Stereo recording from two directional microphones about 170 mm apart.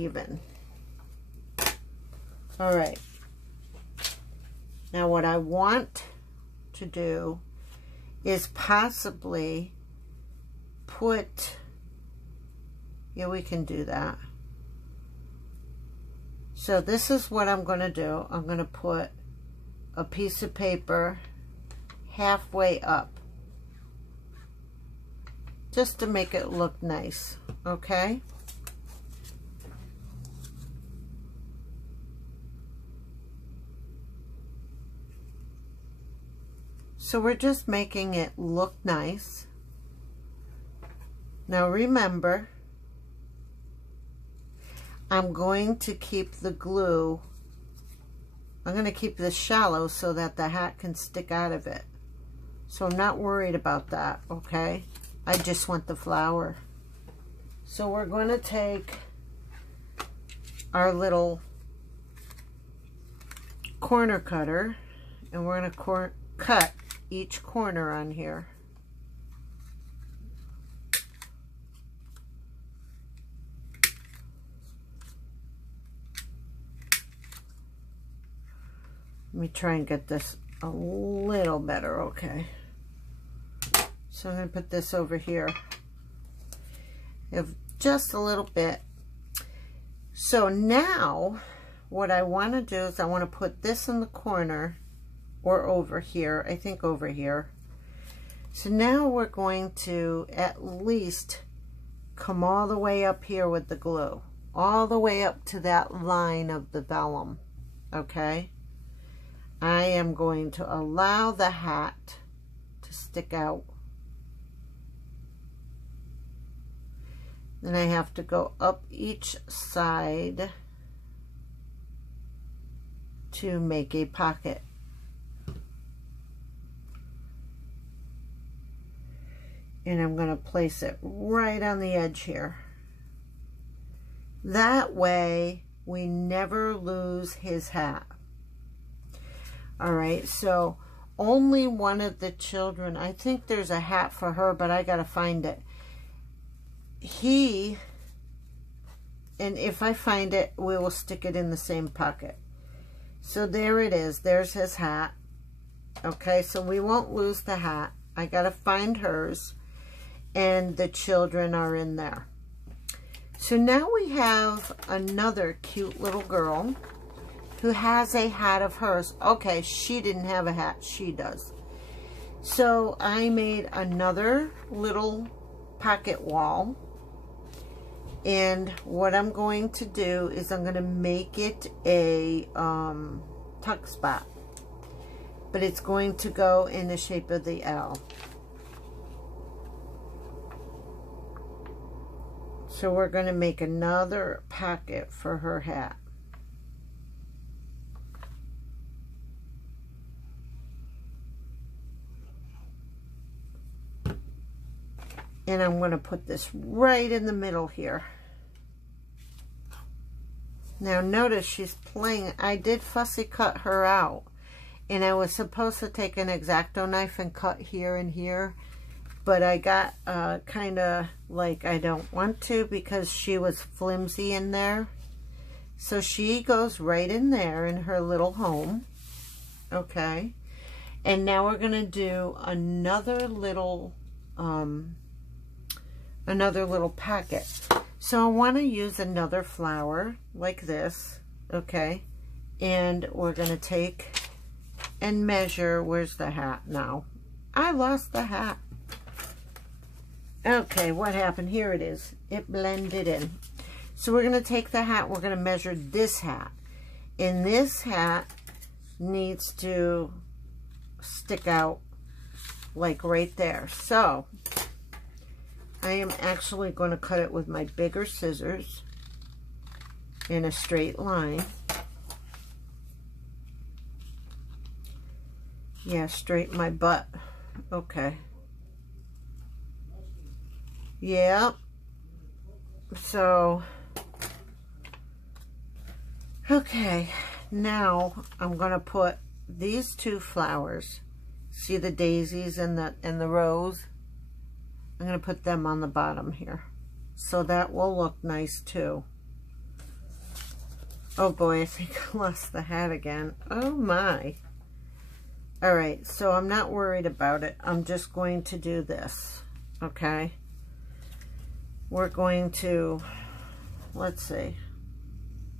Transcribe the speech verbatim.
even. All right. Now what I want to do is possibly put, yeah, we can do that. So this is what I'm going to do. I'm going to put a piece of paper halfway up, just to make it look nice, okay? So we're just making it look nice. Now remember, I'm going to keep the glue, I'm going to keep this shallow so that the hat can stick out of it. So I'm not worried about that, okay? I just want the flower. So we're going to take our little corner cutter and we're going to cor cut each corner on here. Let me try and get this a little better, okay? So I'm going to put this over here. If just a little bit. So now what I want to do is I want to put this in the corner or over here. I think over here. So now we're going to at least come all the way up here with the glue. All the way up to that line of the vellum. Okay? I am going to allow the hat to stick out. Then I have to go up each side to make a pocket. And I'm going to place it right on the edge here. That way we never lose his hat. All right, so only one of the children, I think there's a hat for her, but I got to find it. He, and if I find it, we will stick it in the same pocket. So there it is. There's his hat. Okay, so we won't lose the hat. I got to find hers, and the children are in there. So now we have another cute little girl who has a hat of hers. Okay, she didn't have a hat. She does. So I made another little pocket wall. And what I'm going to do is I'm going to make it a um, tuck spot. But it's going to go in the shape of the L. So we're going to make another pocket for her hat. And I'm going to put this right in the middle here. Now notice she's playing. I did fussy cut her out. And I was supposed to take an X-Acto knife and cut here and here. But I got uh, kind of like I don't want to because she was flimsy in there. So she goes right in there in her little home. Okay. And now we're going to do another little... Um, another little pocket. So I want to use another flower like this. Okay. And we're going to take... and measure. Where's the hat now? I lost the hat. Okay, what happened? Here it is. It blended in. So we're going to take the hat. We're going to measure this hat. And this hat needs to stick out like right there. So I am actually going to cut it with my bigger scissors in a straight line. Yeah, straight my butt. Okay. Yeah. So, okay. Now I'm going to put these two flowers. See the daisies and the and the rose? I'm going to put them on the bottom here. So that will look nice too. Oh boy, I think I lost the hat again. Oh my. Alright, so I'm not worried about it. I'm just going to do this. Okay. We're going to, let's see.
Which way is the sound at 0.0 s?
25° left (ahead or behind).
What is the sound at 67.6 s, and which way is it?
Speech, 10° left (ahead or behind).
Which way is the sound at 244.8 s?
5° left (ahead or behind).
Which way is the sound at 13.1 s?
20° left (ahead or behind).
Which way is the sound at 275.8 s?
20° left (ahead or behind).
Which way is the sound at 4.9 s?
40° left (ahead or behind).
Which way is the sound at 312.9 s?
15° left (ahead or behind).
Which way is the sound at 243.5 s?
15° left (ahead or behind).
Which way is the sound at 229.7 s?
20° left (ahead or behind).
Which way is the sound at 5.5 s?
20° left (ahead or behind).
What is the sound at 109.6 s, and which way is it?
Speech, 20° left (ahead or behind).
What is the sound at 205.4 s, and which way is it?
Speech, 15° left (ahead or behind).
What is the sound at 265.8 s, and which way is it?
Speech, 20° left (ahead or behind).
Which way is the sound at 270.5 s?
20° left (ahead or behind).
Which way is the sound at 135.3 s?
20° left (ahead or behind).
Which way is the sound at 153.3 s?
20° left (ahead or behind).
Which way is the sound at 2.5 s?
30° left (ahead or behind).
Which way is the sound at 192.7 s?
20° left (ahead or behind).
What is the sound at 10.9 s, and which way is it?
Speech, 20° left (ahead or behind).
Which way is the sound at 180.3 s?
15° left (ahead or behind).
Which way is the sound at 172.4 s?
20° left (ahead or behind).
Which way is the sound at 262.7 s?
20° left (ahead or behind).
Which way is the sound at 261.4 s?
20° left (ahead or behind).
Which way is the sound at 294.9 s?
10° left (ahead or behind).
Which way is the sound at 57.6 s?
30° left (ahead or behind).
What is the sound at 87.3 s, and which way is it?
A woman's voice, 20° left (ahead or behind).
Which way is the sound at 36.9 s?
15° left (ahead or behind).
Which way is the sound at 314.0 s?
20° left (ahead or behind).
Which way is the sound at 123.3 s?
20° left (ahead or behind).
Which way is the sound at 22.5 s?
25° left (ahead or behind).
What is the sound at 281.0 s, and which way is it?
Speech, 20° left (ahead or behind).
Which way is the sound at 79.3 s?
10° left (ahead or behind).